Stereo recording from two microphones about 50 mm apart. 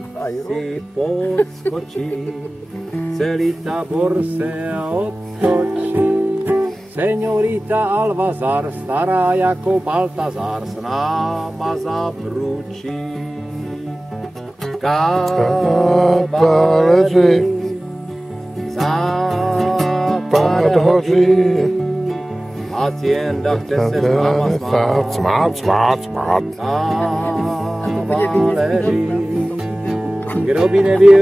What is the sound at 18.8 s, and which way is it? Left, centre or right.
Music, centre.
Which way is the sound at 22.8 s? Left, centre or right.
Centre.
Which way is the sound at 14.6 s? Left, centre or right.
Centre.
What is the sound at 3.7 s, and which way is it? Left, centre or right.
Speech, centre.